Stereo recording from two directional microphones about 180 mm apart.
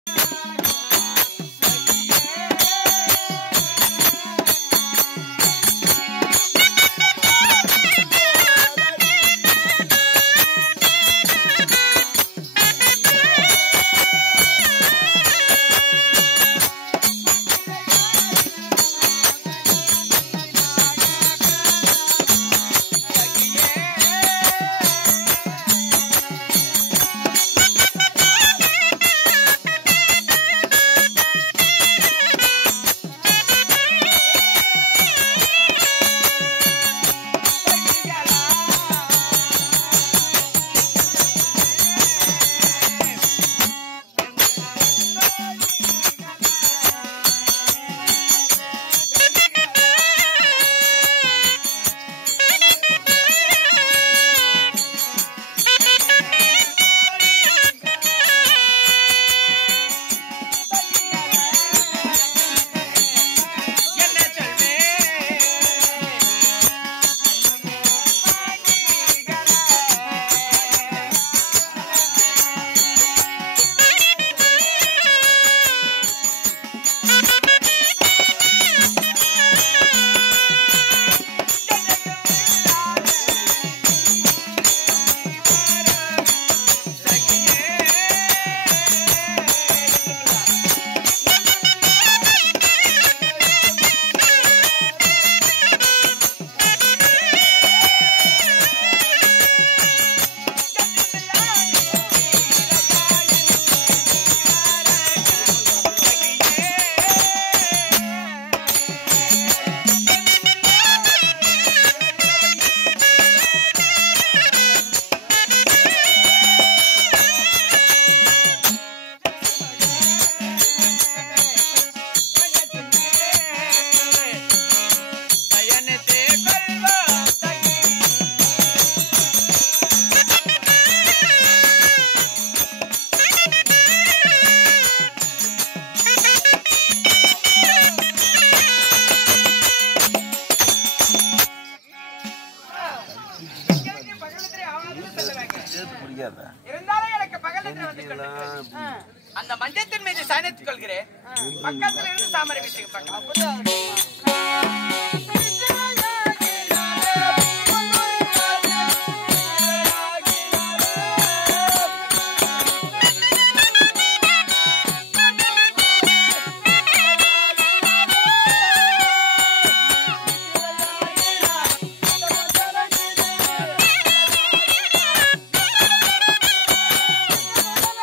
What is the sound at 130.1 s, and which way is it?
Music, 55° left (ahead or behind).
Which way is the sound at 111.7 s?
55° left (ahead or behind).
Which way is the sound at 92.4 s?
50° left (ahead or behind).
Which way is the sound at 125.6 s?
15° left (ahead or behind).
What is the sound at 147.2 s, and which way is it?
Vehicle, centre (ahead or behind).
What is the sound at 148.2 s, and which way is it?
Bird, 10° right (ahead or behind).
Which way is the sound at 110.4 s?
60° left (ahead or behind).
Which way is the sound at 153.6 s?
35° left (ahead or behind).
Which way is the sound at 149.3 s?
Centre (ahead or behind).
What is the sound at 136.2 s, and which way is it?
Music, 50° left (ahead or behind).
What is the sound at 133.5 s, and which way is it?
Music, 55° left (ahead or behind).